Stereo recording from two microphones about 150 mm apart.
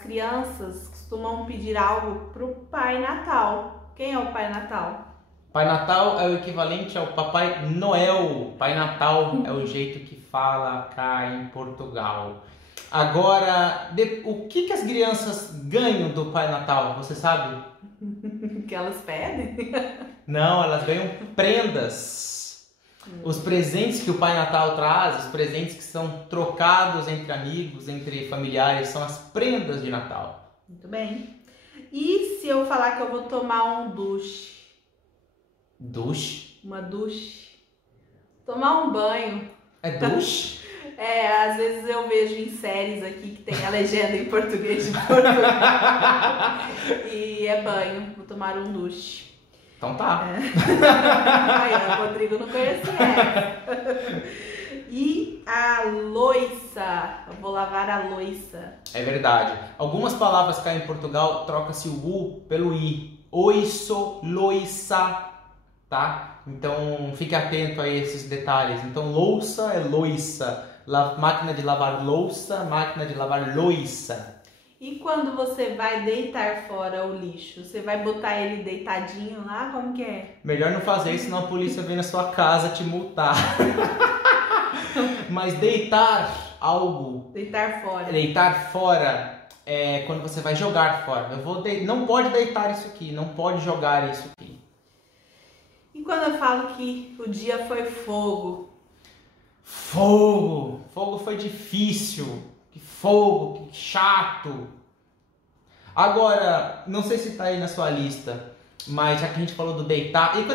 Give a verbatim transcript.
crianças costumam pedir algo pro Pai Natal. Quem é o Pai Natal? Pai Natal é o equivalente ao Papai Noel. Pai Natal é o jeito que fala cá em Portugal. Agora, de, o que, que as crianças ganham do Pai Natal? Você sabe? Que elas pedem? Não, elas ganham prendas. Hum. Os presentes que o Pai Natal traz, os presentes que são trocados entre amigos, entre familiares, são as prendas de Natal. Muito bem. E se eu falar que eu vou tomar um duche? Duche? Uma duche. Tomar um banho. É duche? É, às vezes eu vejo em séries aqui que tem a legenda em português de Portugal. E é banho, vou tomar um duche. Então tá. É. Aí, o Rodrigo não conhecia essa. E a loiça, eu vou lavar a loiça. É verdade. Algumas palavras cá em Portugal troca-se o U pelo I. Oiço, loiça, tá? Então fique atento a esses detalhes. Então louça é loiça. La, máquina de lavar louça, máquina de lavar loiça. E quando você vai deitar fora o lixo, você vai botar ele deitadinho lá? Como que é? Melhor não fazer, senão a polícia vem na sua casa te multar. Mas deitar algo... Deitar fora. Deitar fora é quando você vai jogar fora. Eu vou de... Não pode deitar isso aqui, não pode jogar isso aqui. E quando eu falo que o dia foi fogo? Fogo! Fogo foi difícil. Que fogo, que chato. Agora, não sei se tá aí na sua lista, mas já que a gente falou do deitar... E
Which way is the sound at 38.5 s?
10° right (ahead or behind).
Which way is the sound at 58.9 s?
25° left (ahead or behind).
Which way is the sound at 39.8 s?
25° left (ahead or behind).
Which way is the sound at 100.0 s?
25° left (ahead or behind).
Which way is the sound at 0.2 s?
15° right (ahead or behind).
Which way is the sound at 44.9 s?
25° left (ahead or behind).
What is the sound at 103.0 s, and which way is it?
Speech, 25° left (ahead or behind).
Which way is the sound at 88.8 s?
25° left (ahead or behind).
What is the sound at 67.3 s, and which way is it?
A man's voice, 25° left (ahead or behind).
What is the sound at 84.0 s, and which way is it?
Laughter, 25° left (ahead or behind).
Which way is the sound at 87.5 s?
15° right (ahead or behind).